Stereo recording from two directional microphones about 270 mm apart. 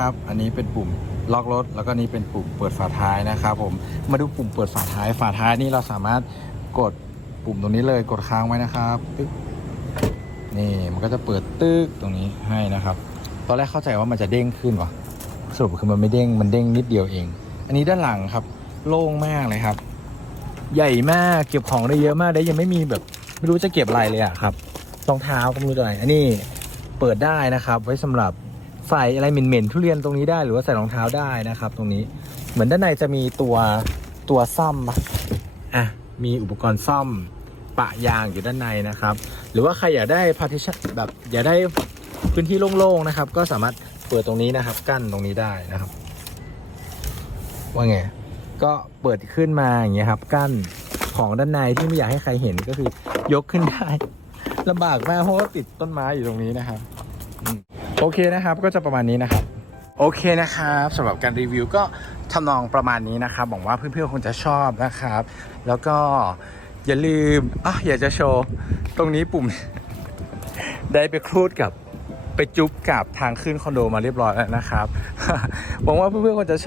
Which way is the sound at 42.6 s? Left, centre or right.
Centre.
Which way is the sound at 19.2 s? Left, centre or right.
Centre.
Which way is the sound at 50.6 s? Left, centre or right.
Centre.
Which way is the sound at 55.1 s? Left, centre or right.
Centre.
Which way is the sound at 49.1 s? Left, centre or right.
Centre.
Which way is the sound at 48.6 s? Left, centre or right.
Right.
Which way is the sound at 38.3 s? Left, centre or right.
Centre.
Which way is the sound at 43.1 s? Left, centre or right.
Right.